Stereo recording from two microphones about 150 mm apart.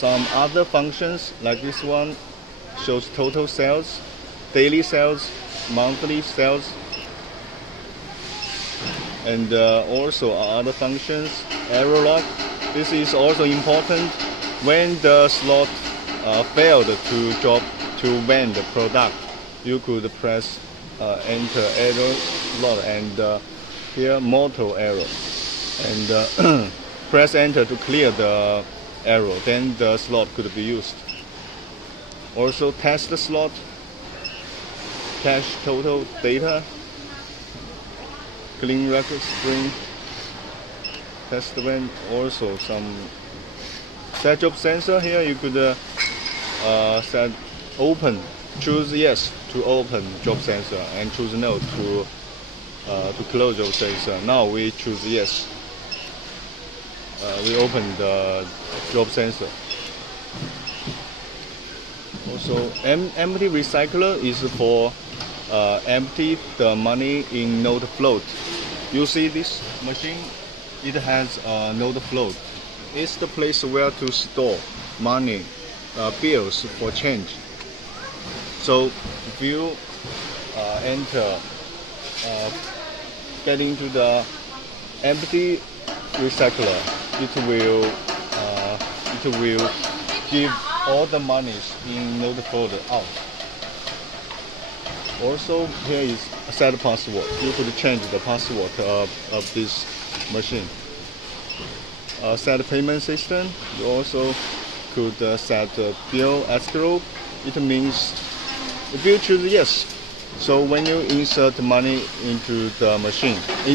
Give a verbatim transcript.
Some other functions like this one shows total sales, daily sales, monthly sales, and uh, also other functions. Error log. This is also important when the slot uh, failed to drop to vend the product. You could press uh, enter error log and uh, here mortal error, and uh, press enter to clear the error. Then the slot could be used. Also test the slot, cache total data, clean record string, test event, also some set job sensor. Here you could uh, uh, set open, choose yes to open job sensor and choose no to uh, to close job sensor. Now we choose yes. Uh, we open the job sensor. Also, em empty recycler is for uh, empty the money in node float. You see this machine? It has a node float. It's the place where to store money, uh, bills for change. So if you uh, enter, uh, get into the empty recycler, it will uh, it will give all the monies in node float out. Also, here is a set password. You could change the password of, of this machine. Uh, set payment system. You also could uh, set uh, bill escrow. It means if you choose yes, so when you insert money into the machine,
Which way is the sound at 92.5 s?
55° right (ahead or behind).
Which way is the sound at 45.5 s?
60° right (ahead or behind).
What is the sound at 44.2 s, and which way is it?
Speech, 60° right (ahead or behind).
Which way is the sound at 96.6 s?
60° right (ahead or behind).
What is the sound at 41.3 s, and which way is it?
Speech, 60° right (ahead or behind).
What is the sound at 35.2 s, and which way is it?
Speech, 55° right (ahead or behind).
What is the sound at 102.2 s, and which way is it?
Speech, 55° right (ahead or behind).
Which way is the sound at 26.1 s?
60° right (ahead or behind).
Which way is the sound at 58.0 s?
65° right (ahead or behind).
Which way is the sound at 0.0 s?
60° right (ahead or behind).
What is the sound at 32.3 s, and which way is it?
Speech, 60° right (ahead or behind).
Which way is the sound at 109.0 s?
55° right (ahead or behind).